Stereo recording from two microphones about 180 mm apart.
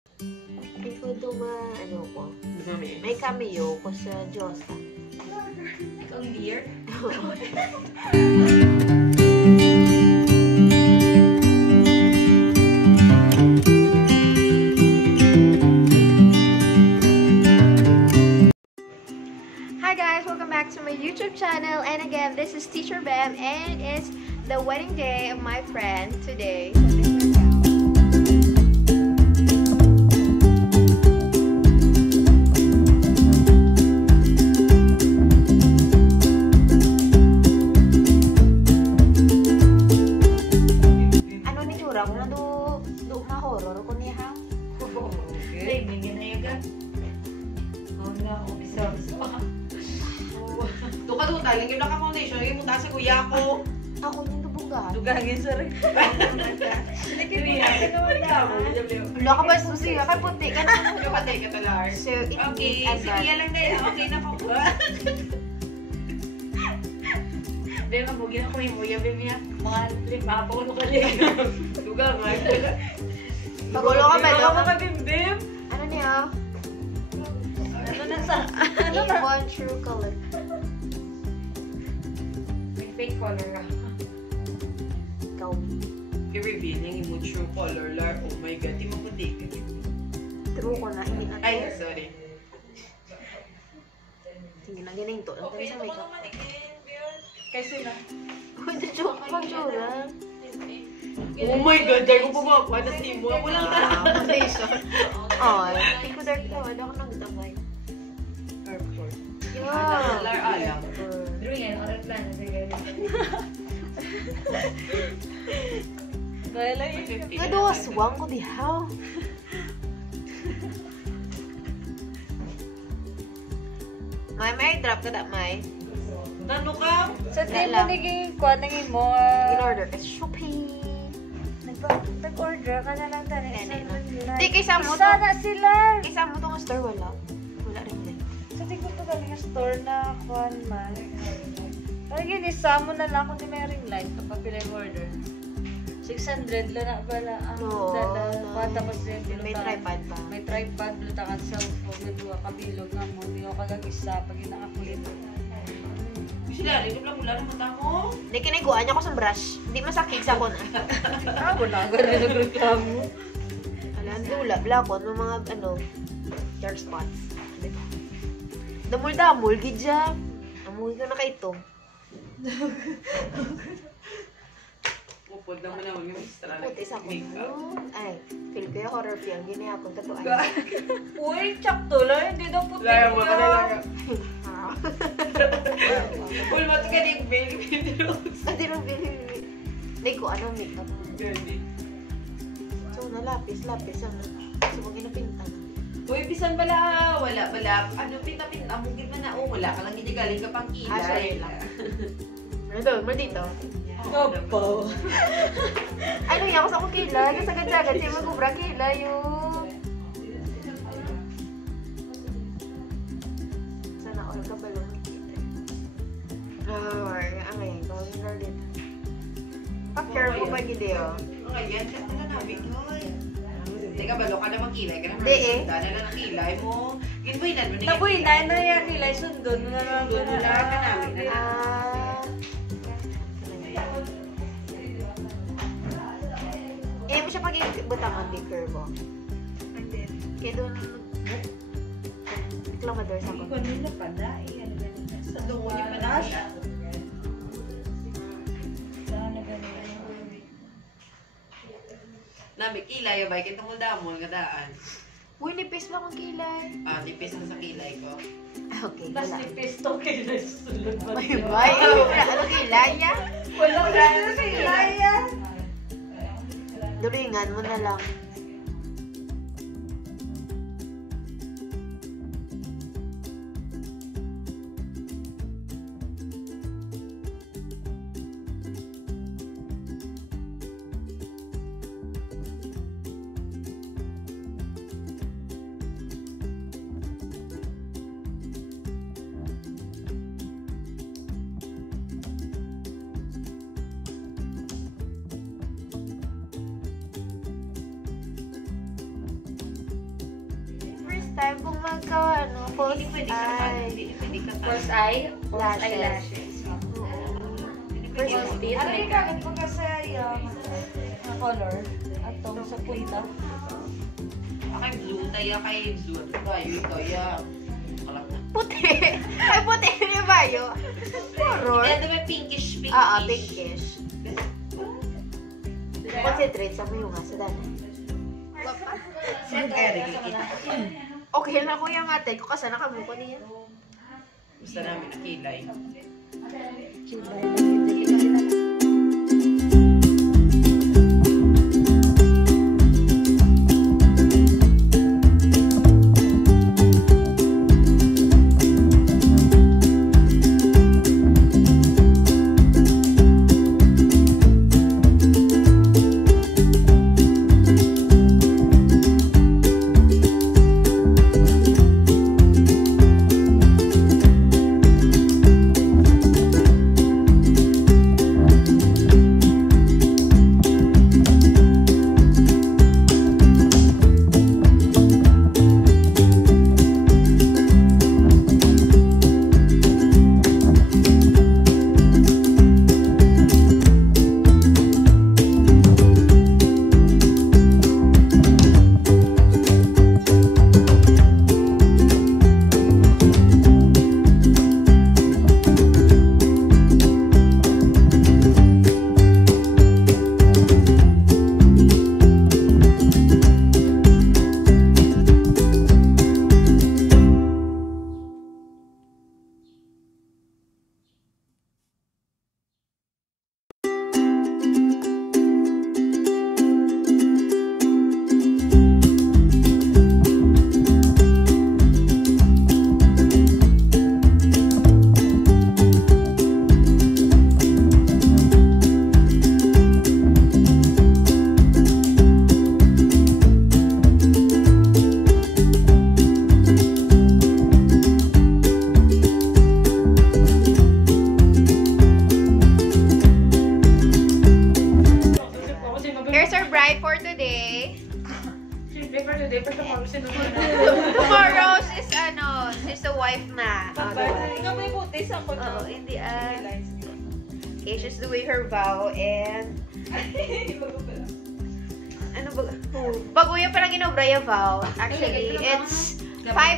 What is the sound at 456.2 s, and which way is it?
A woman's voice, 5° right (ahead or behind).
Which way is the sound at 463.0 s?
5° right (ahead or behind).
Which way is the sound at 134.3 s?
5° left (ahead or behind).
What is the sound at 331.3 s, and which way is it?
Speech, 15° left (ahead or behind).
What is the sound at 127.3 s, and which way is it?
A woman's voice, 10° right (ahead or behind).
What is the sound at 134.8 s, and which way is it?
Music, 10° right (ahead or behind).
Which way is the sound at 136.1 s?
10° left (ahead or behind).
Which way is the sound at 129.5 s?
10° left (ahead or behind).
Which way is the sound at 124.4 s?
10° left (ahead or behind).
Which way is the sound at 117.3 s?
15° left (ahead or behind).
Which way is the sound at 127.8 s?
5° right (ahead or behind).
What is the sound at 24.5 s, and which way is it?
Music, centre (ahead or behind).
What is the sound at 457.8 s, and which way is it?
A woman's voice, 10° right (ahead or behind).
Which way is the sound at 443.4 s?
5° left (ahead or behind).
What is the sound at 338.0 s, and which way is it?
Music, centre (ahead or behind).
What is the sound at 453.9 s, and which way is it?
Speech, 10° left (ahead or behind).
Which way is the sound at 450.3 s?
5° right (ahead or behind).